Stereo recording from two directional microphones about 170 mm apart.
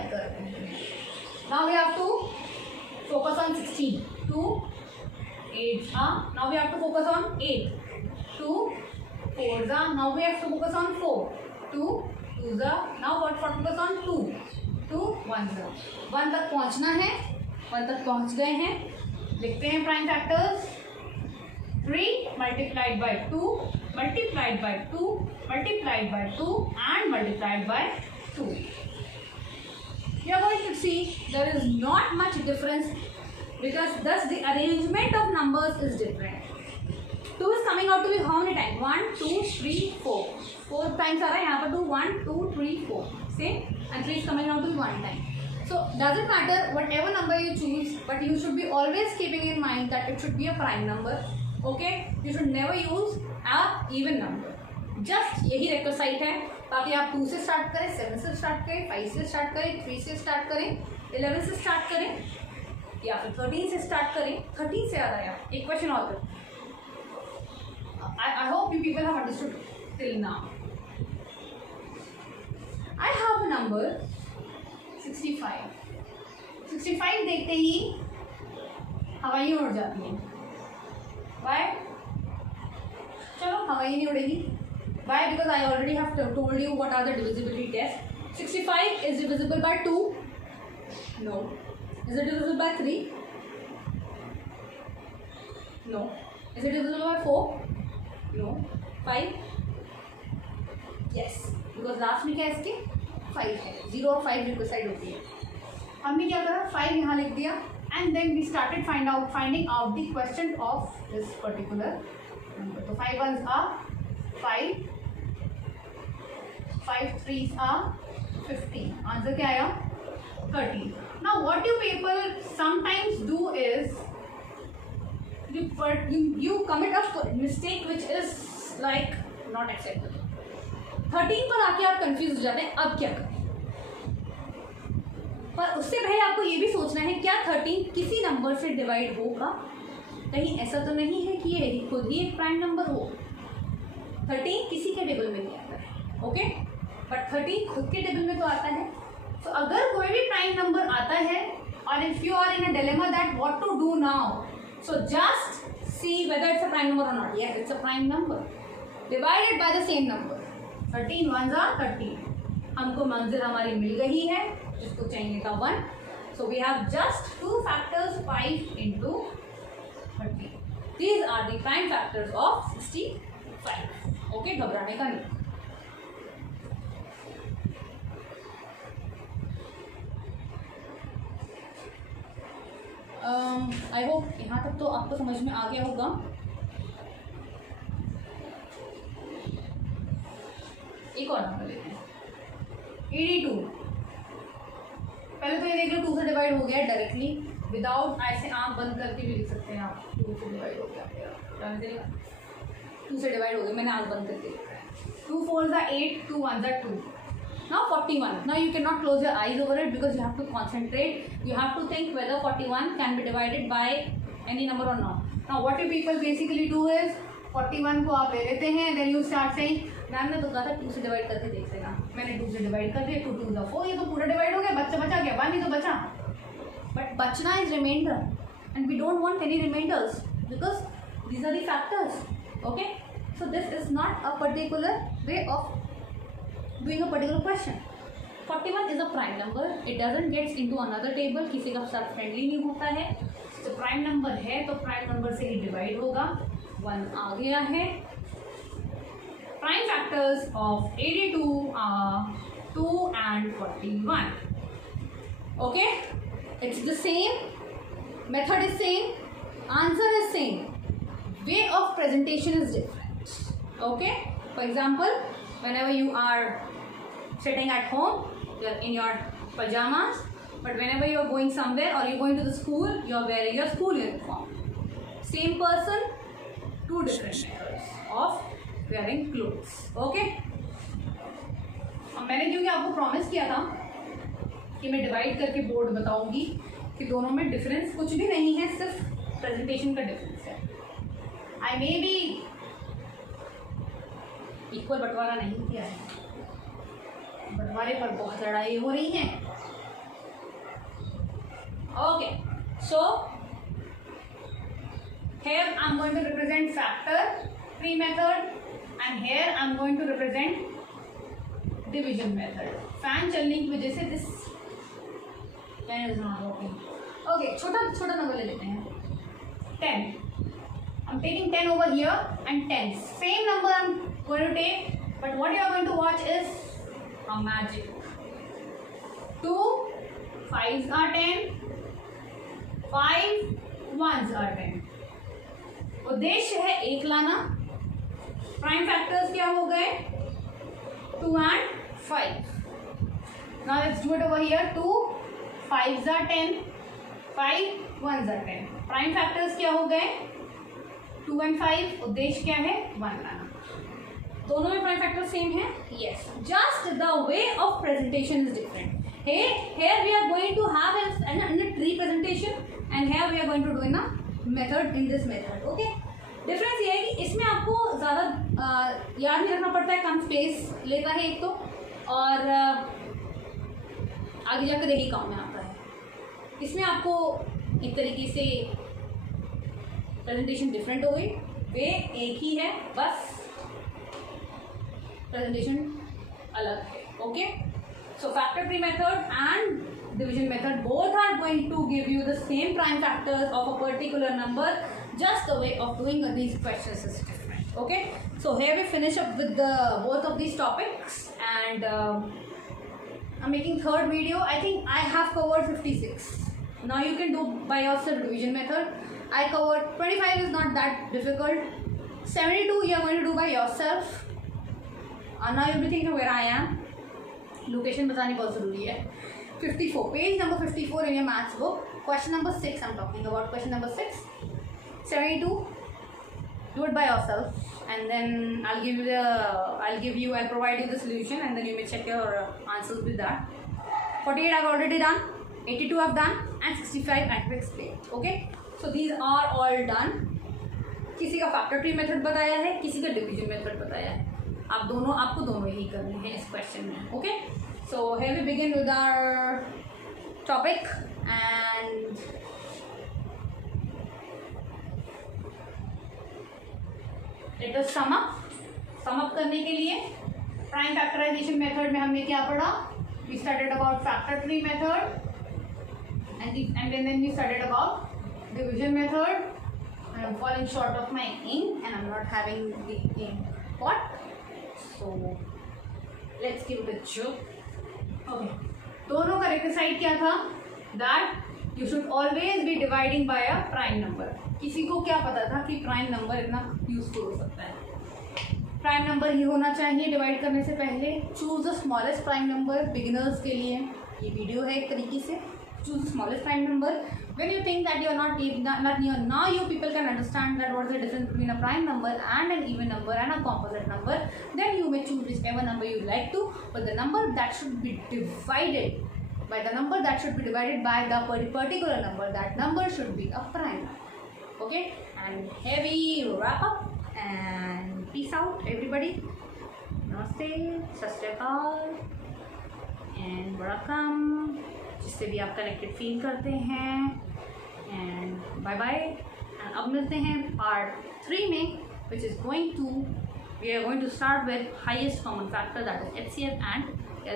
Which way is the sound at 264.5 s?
25° right (ahead or behind).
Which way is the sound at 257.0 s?
30° right (ahead or behind).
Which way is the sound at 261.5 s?
25° right (ahead or behind).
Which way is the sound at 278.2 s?
15° right (ahead or behind).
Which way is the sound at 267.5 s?
15° right (ahead or behind).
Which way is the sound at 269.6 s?
15° right (ahead or behind).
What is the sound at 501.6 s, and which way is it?
A woman's voice, 20° right (ahead or behind).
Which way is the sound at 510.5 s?
20° right (ahead or behind).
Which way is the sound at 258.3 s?
25° right (ahead or behind).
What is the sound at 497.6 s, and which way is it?
A woman's voice, 20° right (ahead or behind).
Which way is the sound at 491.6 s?
20° right (ahead or behind).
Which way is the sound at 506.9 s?
20° right (ahead or behind).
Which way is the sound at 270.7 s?
20° right (ahead or behind).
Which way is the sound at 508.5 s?
20° right (ahead or behind).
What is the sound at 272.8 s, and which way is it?
A woman's voice, 20° right (ahead or behind).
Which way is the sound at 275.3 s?
20° right (ahead or behind).